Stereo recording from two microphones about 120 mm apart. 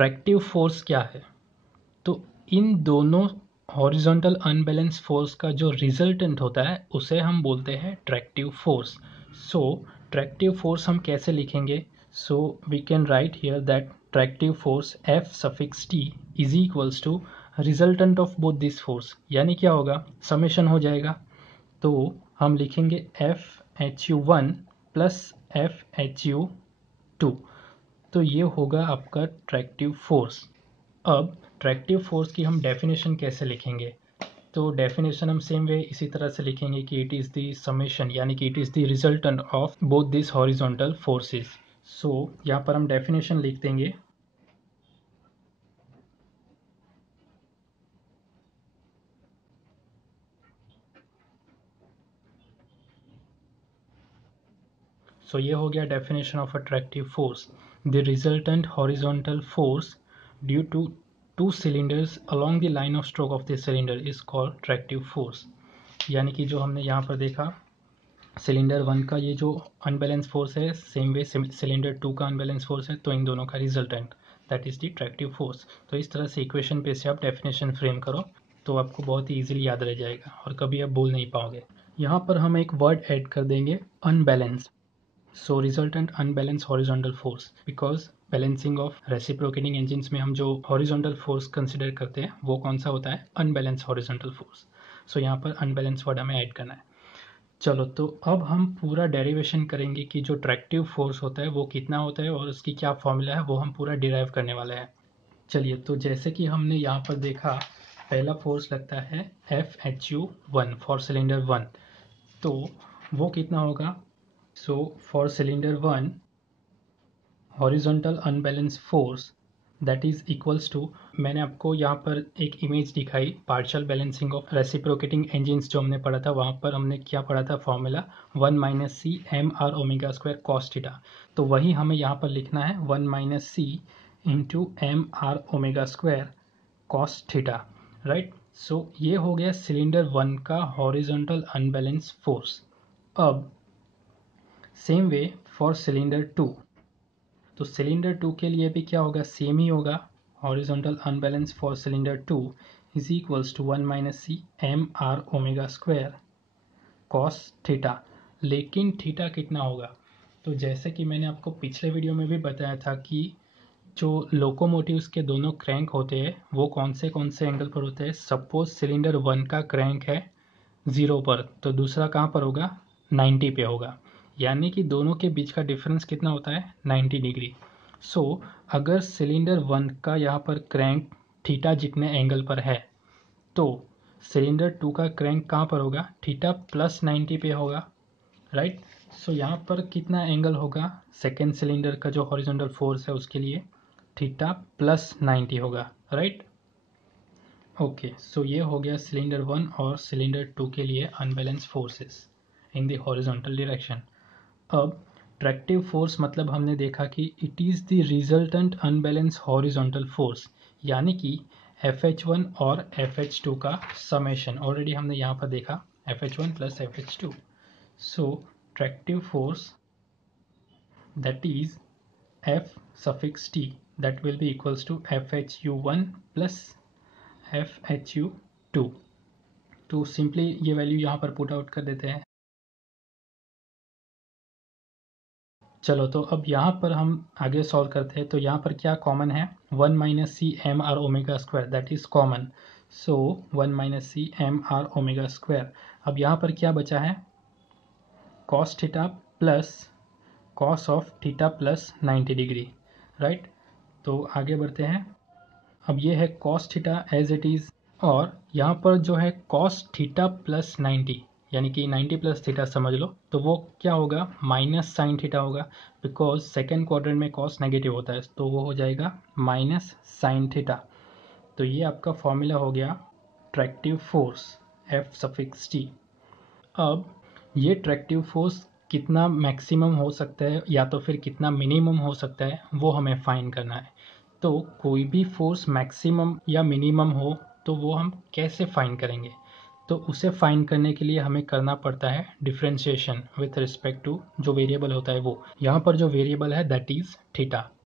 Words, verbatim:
Attractive force क्या है? तो इन दोनों हॉरिजॉन्टल अनबैलेंस फोर्स का जो रिजल्टेंट होता है उसे हम बोलते हैं ट्रैक्टिव फोर्स। सो ट्रैक्टिव फोर्स हम कैसे लिखेंगे? So we can write here that tractive force F suffix T is equals to resultant of both this force, यानी क्या होगा, समेशन हो जाएगा। तो हम लिखेंगे F H U one plus F H U to, तो ये होगा आपका ट्रैक्टिव फोर्स। अब ट्रैक्टिव फोर्स की हम डेफिनेशन कैसे लिखेंगे? तो डेफिनेशन हम सेम वे इसी तरह से लिखेंगे कि इट इज़ द समेशन, यानी कि it is the resultant of both this horizontal forces. सो यहाँ पर हम डेफिनेशन लिख देंगे सो so, ये हो गया definition of attractive force, the resultant horizontal force due to two cylinders along the line of stroke of the cylinder is called tractive force। यानी कि जो हमने यहाँ पर देखा सिलेंडर वन का ये जो अनबैलेंस फोर्स है, सेम वे सिलेंडर टू का अनबैलेंस फोर्स है, तो इन दोनों का resultant that is the tractive force. तो इस तरह से इक्वेशन पे से आप डेफिनेशन फ्रेम करो तो आपको बहुत ही ईजिली याद रह जाएगा और कभी आप भूल नहीं पाओगे। यहाँ पर हम एक वर्ड ऐड कर देंगे unbalance. So resultant unbalance horizontal force, because balancing of reciprocating engines में हम जो हॉरिजॉन्टल फोर्स कंसिडर करते हैं वो कौन सा होता है? Unbalance horizontal force. सो यहाँ पर अनबैलेंस वर्ड हमें ऐड करना है। चलो, तो अब हम पूरा डेरिवेशन करेंगे कि जो ट्रैक्टिव फोर्स होता है वो कितना होता है और उसकी क्या फॉर्मूला है, वो हम पूरा डिराइव करने वाले हैं। चलिए, तो जैसे कि हमने यहाँ पर देखा पहला फोर्स लगता है F H U one for cylinder one, तो वो कितना होगा? So for cylinder one horizontal unbalance force that is equals to, मैंने आपको यहाँ पर एक इमेज दिखाई partial balancing of reciprocating engines जो हमने पढ़ा था, वहाँ पर हमने क्या पढ़ा था? Formula one minus C M R omega square cos theta. तो वही हमें यहाँ पर लिखना है वन माइनस सी into M R omega square cos theta, right. सो ये हो गया सिलेंडर वन का हॉरिजॉन्टल अनबैलेंस फोर्स। अब same way for cylinder to, तो सिलेंडर टू के लिए भी क्या होगा? सेम ही होगा, horizontal unbalance for cylinder two is equals to one minus C M R omega square cos theta. लेकिन थीटा कितना होगा? तो जैसे कि मैंने आपको पिछले वीडियो में भी बताया था कि जो लोकोमोटिव्स के दोनों क्रैंक होते हैं वो कौन से कौन से एंगल पर होते हैं। सपोज सिलेंडर वन का क्रैंक है ज़ीरो पर, तो दूसरा कहाँ पर होगा? नाइन्टी पे होगा, यानी कि दोनों के बीच का डिफरेंस कितना होता है? Ninety degree. सो so, अगर सिलेंडर वन का यहाँ पर क्रैंक थीटा जितने एंगल पर है, तो सिलेंडर टू का क्रैंक कहाँ पर होगा? थीटा प्लस नाइन्टी पे होगा, राइट। सो यहाँ पर कितना एंगल होगा? सेकेंड सिलेंडर का जो हॉरिजॉन्टल फोर्स है उसके लिए थीटा प्लस नाइन्टी होगा, राइट। ओके, सो ये हो गया सिलेंडर वन और सिलेंडर टू के लिए unbalance forces in the horizontal direction. अब ट्रैक्टिव फोर्स मतलब हमने देखा कि it is the resultant unbalance horizontal force, यानी कि F H वन और F H टू का समेशन। ऑलरेडी हमने यहाँ पर देखा F H one plus F H to. So tractive force that is F suffix T that will be equals to F H U one plus F H U to. तो simply ये value यहाँ पर put out कर देते हैं। चलो, तो अब यहाँ पर हम आगे सॉल्व करते हैं। तो यहाँ पर क्या कॉमन है? One minus C M R omega square that is common. So one minus C M R omega square. अब यहाँ पर क्या बचा है? Cos theta plus cos of theta plus ninety degree, right. तो आगे बढ़ते हैं। अब ये है cos theta as it is, और यहाँ पर जो है कॉस थीटा प्लस नाइन्टी, यानी कि नाइन्टी प्लस थीटा समझ लो, तो वो क्या होगा? माइनस साइन थीटा होगा, बिकॉज सेकेंड क्वाड्रेंट में कॉस नेगेटिव होता है, तो वो हो जाएगा माइनस साइन थीटा। तो ये आपका फॉर्मूला हो गया tractive force F suffix T। अब ये ट्रैक्टिव फोर्स कितना मैक्सिमम हो सकता है या तो फिर कितना मिनिमम हो सकता है वो हमें फाइंड करना है। तो कोई भी फोर्स मैक्सिमम या मिनिमम हो तो वो हम कैसे फाइंड करेंगे? तो उसे फाइंड करने के लिए हमें करना पड़ता है डिफरेंशिएशन विथ रिस्पेक्ट टू जो वेरिएबल होता है वो। यहाँ पर जो वेरिएबल है दैट इज थीटा।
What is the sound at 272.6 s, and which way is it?
Speech, 55° right (ahead or behind).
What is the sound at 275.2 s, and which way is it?
Speech, 50° right (ahead or behind).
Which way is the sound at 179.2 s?
25° right (ahead or behind).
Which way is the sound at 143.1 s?
65° right (ahead or behind).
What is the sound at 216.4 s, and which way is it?
Speech, 40° right (ahead or behind).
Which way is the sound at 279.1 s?
25° right (ahead or behind).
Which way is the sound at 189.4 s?
60° right (ahead or behind).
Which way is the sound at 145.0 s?
60° right (ahead or behind).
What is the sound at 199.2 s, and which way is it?
Speech, 75° right (ahead or behind).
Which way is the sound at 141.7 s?
20° right (ahead or behind).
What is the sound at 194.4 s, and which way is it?
Speech, 50° right (ahead or behind).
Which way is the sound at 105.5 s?
50° right (ahead or behind).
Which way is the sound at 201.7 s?
60° right (ahead or behind).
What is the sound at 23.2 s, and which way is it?
Speech, 20° right (ahead or behind).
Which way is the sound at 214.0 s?
55° right (ahead or behind).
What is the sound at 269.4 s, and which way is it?
Speech, 45° right (ahead or behind).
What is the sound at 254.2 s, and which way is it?
Speech, 55° right (ahead or behind).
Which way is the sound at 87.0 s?
15° right (ahead or behind).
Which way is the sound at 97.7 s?
20° right (ahead or behind).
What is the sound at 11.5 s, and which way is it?
Speech, 20° right (ahead or behind).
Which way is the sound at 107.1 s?
60° right (ahead or behind).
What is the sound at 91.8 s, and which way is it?
Speech, 15° right (ahead or behind).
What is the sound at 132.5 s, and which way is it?
Speech, 55° right (ahead or behind).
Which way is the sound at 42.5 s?
55° right (ahead or behind).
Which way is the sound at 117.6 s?
55° right (ahead or behind).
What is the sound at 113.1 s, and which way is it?
Speech, 25° right (ahead or behind).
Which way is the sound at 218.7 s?
55° right (ahead or behind).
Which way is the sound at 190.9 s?
45° right (ahead or behind).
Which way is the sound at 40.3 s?
20° right (ahead or behind).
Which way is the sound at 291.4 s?
15° right (ahead or behind).